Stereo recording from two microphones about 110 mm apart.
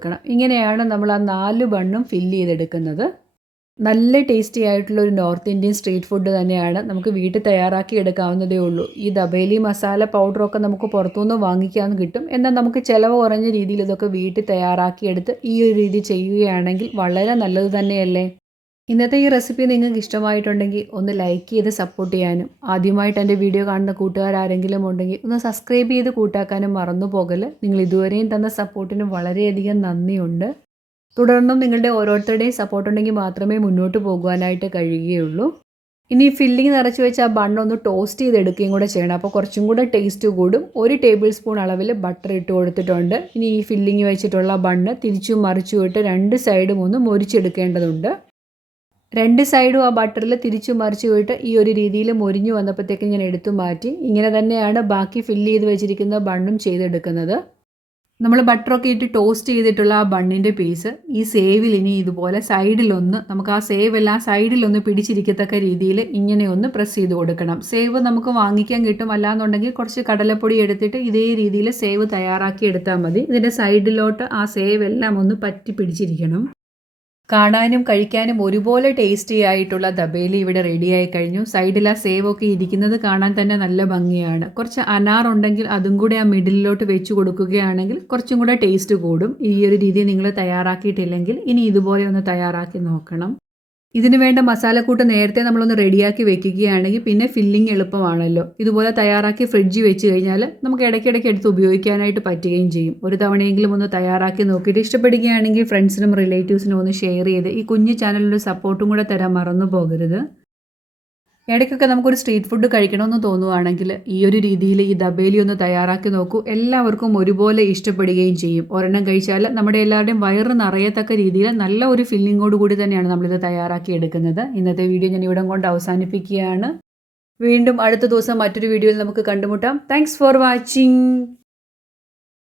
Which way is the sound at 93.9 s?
30° right (ahead or behind).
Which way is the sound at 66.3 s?
35° right (ahead or behind).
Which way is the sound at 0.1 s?
35° right (ahead or behind).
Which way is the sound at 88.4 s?
35° right (ahead or behind).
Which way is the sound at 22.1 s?
30° right (ahead or behind).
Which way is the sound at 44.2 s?
35° right (ahead or behind).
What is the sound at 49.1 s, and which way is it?
Speech, 35° right (ahead or behind).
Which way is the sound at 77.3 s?
30° right (ahead or behind).